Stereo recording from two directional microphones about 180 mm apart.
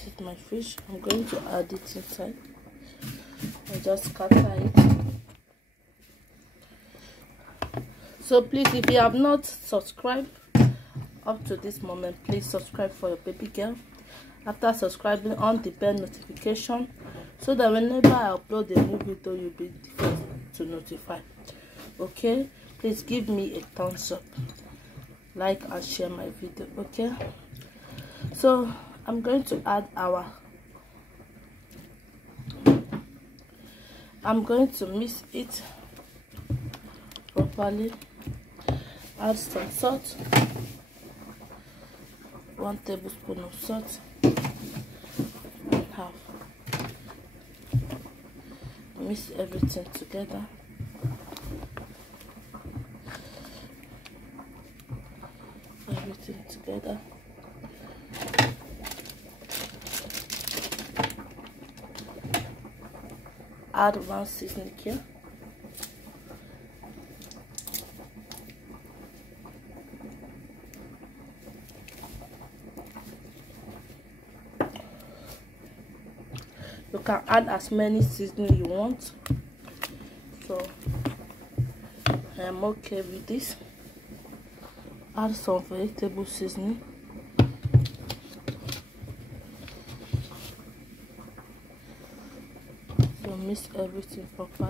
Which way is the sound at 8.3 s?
5° right (ahead or behind).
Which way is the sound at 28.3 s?
10° left (ahead or behind).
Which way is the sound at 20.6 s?
15° left (ahead or behind).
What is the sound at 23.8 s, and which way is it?
A woman's voice, 10° left (ahead or behind).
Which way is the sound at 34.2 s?
Centre (ahead or behind).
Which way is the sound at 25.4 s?
10° left (ahead or behind).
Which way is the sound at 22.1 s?
10° left (ahead or behind).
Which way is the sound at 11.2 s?
10° left (ahead or behind).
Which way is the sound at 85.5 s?
5° left (ahead or behind).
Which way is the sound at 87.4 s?
25° left (ahead or behind).